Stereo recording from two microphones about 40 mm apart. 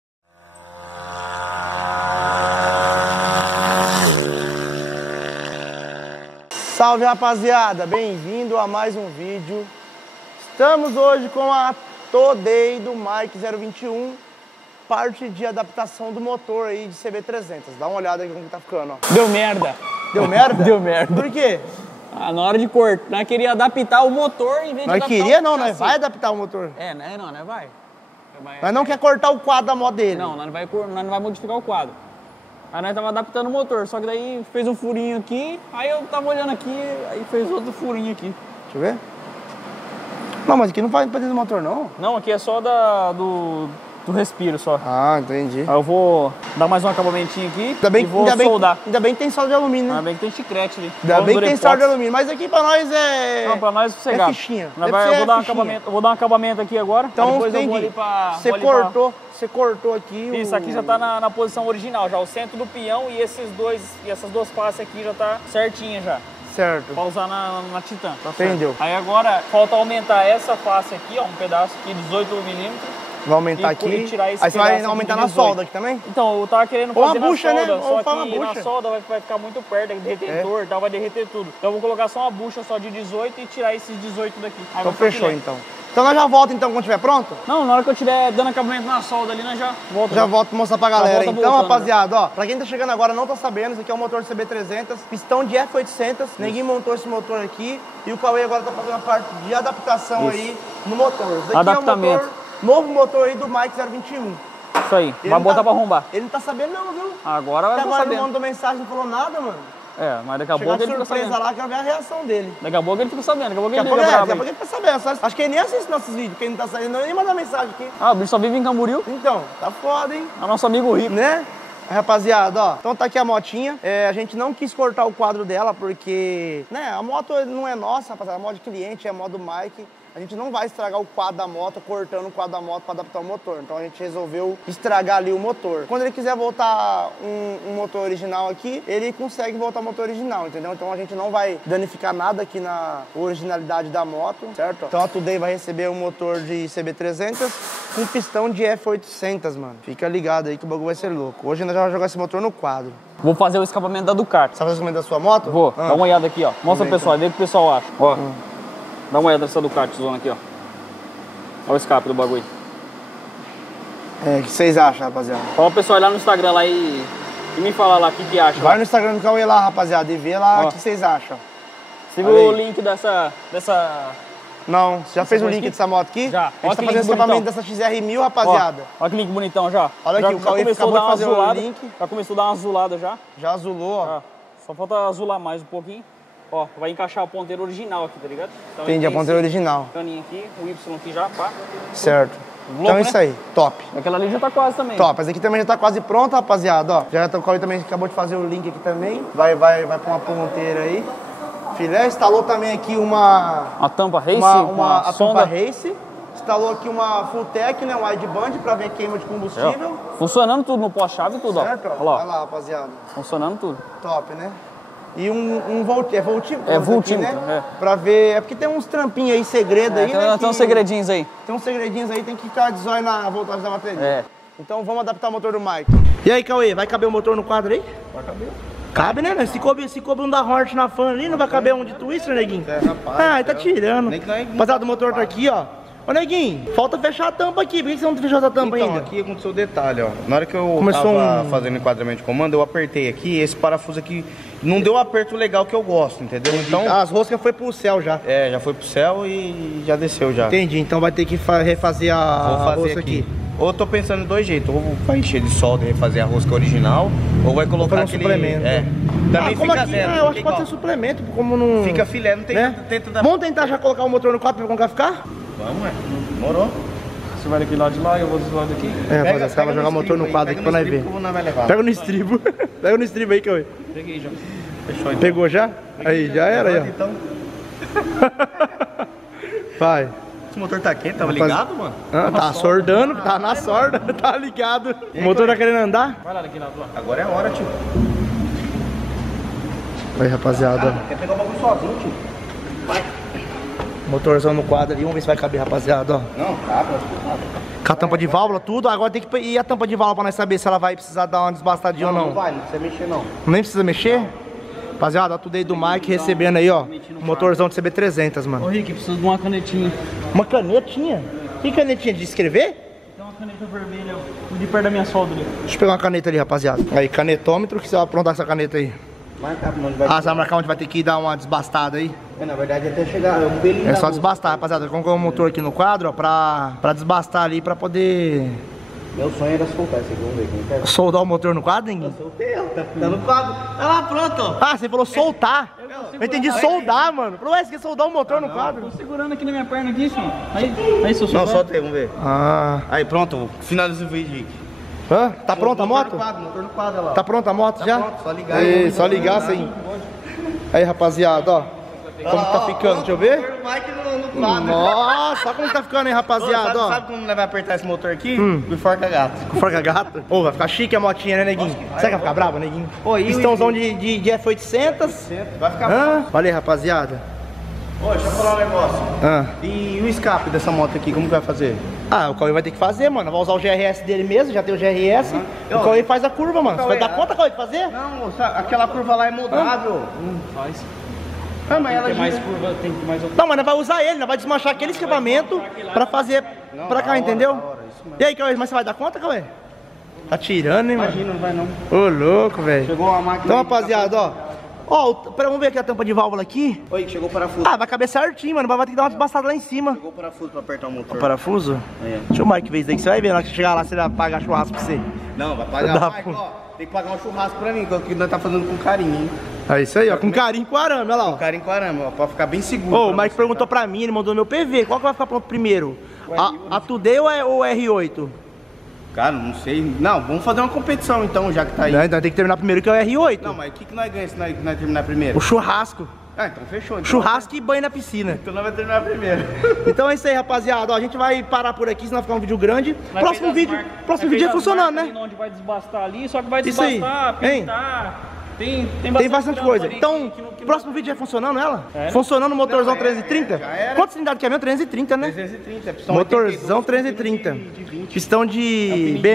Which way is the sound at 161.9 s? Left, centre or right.
Left.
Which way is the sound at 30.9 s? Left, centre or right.
Left.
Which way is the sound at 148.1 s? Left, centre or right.
Right.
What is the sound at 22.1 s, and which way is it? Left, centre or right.
Speech, centre.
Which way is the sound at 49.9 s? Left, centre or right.
Left.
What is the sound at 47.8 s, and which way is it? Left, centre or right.
A man's voice, centre.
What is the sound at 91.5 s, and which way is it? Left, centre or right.
A man's voice, right.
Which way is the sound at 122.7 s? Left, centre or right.
Centre.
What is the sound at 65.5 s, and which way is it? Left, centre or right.
Speech, centre.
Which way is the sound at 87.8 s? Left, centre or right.
Left.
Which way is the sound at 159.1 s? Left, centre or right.
Left.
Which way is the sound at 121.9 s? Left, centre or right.
Centre.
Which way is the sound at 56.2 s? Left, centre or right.
Left.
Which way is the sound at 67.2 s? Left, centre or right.
Centre.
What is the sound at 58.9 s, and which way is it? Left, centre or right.
Speech, right.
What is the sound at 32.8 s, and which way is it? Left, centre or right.
Speech, left.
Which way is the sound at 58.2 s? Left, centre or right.
Centre.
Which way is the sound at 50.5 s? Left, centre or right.
Left.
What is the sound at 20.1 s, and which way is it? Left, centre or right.
A man's voice, left.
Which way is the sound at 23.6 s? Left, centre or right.
Left.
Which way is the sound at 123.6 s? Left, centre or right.
Right.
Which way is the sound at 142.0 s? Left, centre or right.
Right.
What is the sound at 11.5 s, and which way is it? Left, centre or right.
Speech, right.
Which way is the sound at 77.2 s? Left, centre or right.
Centre.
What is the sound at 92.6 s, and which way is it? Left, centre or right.
A man's voice, right.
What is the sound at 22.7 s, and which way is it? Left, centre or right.
Speech, centre.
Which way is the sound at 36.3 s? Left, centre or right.
Left.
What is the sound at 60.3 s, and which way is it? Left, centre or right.
A man's voice, centre.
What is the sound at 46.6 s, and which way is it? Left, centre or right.
Speech, left.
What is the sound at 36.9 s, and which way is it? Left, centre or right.
Speech, centre.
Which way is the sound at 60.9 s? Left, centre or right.
Left.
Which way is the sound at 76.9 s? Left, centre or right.
Right.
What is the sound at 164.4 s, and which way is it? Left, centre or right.
Speech, centre.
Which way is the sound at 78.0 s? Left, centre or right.
Right.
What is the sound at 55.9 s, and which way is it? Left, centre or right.
A man's voice, left.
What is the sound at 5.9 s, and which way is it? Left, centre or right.
Music, left.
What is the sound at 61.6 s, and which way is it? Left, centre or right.
A man's voice, centre.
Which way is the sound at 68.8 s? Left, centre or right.
Centre.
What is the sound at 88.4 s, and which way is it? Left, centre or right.
Speech, centre.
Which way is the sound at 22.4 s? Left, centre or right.
Left.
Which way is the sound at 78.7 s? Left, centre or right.
Centre.